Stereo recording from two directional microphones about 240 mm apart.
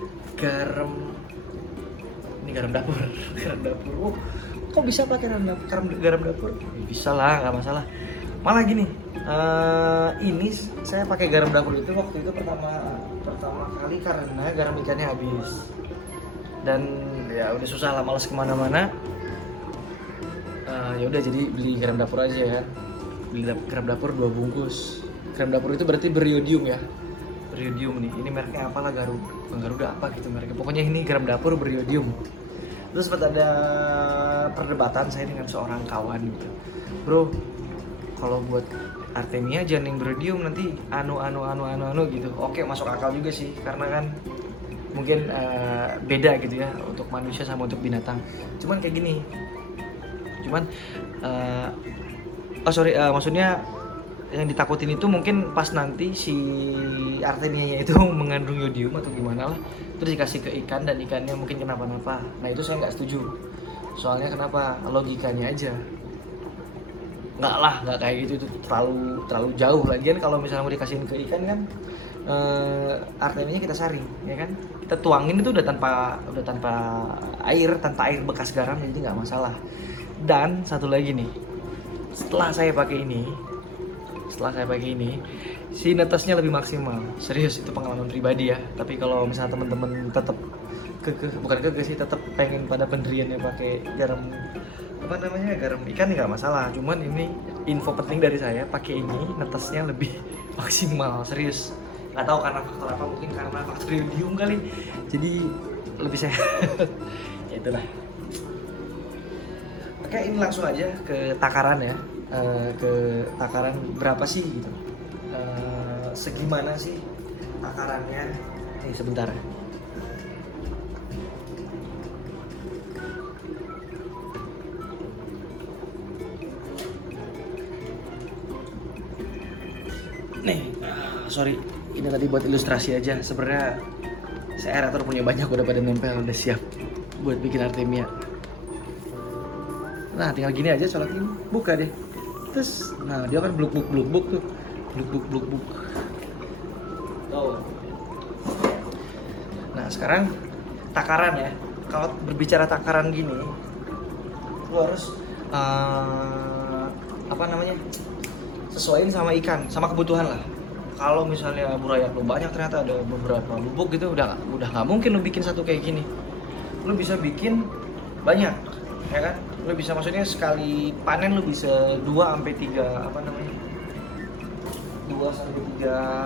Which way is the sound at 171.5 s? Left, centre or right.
Centre.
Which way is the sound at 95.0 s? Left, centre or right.
Centre.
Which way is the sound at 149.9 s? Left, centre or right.
Centre.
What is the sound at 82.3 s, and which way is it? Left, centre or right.
Speech, centre.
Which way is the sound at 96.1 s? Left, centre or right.
Centre.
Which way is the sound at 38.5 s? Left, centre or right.
Centre.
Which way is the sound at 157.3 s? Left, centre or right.
Centre.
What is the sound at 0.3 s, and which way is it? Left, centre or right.
A man's voice, centre.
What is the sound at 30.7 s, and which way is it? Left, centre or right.
A man's voice, centre.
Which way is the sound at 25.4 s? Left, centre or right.
Centre.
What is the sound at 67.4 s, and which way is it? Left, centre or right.
Speech, centre.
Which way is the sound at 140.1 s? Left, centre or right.
Centre.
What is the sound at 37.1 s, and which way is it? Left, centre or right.
A man's voice, centre.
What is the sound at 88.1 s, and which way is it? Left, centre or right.
A man's voice, centre.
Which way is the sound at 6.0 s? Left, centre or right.
Centre.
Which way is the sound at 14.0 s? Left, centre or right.
Right.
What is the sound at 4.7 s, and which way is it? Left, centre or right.
A woman's voice, right.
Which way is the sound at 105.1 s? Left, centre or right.
Centre.